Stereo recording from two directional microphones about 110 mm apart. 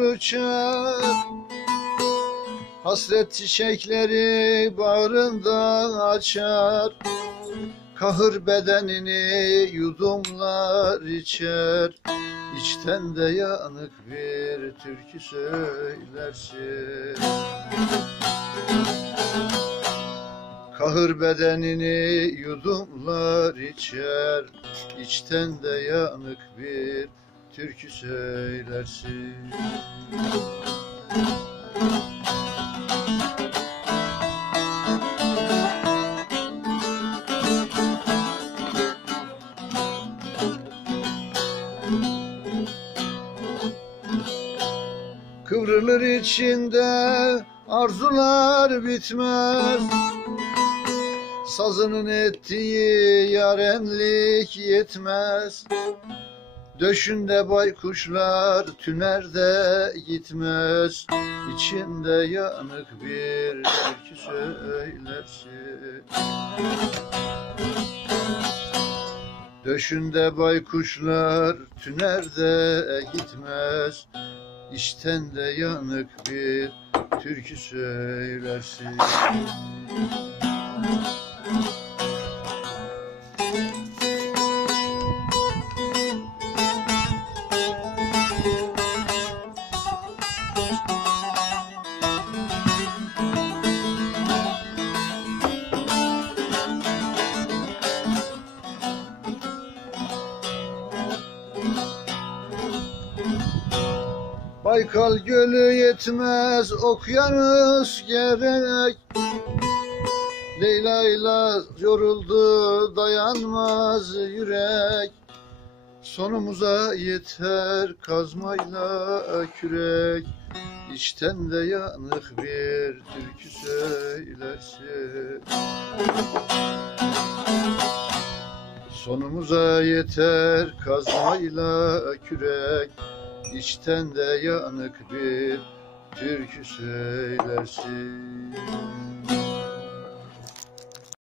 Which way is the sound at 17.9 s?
20° left (ahead or behind).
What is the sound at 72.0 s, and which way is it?
Mantra, 30° right (ahead or behind).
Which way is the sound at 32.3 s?
15° left (ahead or behind).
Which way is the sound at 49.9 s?
20° left (ahead or behind).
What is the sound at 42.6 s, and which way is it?
Music, 10° left (ahead or behind).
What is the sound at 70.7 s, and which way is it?
Speech, 30° right (ahead or behind).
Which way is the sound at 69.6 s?
30° right (ahead or behind).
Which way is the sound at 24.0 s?
30° right (ahead or behind).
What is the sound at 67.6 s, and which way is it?
Music, 20° left (ahead or behind).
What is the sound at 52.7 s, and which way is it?
Music, 35° right (ahead or behind).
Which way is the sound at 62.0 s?
30° right (ahead or behind).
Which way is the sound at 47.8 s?
35° right (ahead or behind).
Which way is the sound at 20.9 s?
35° right (ahead or behind).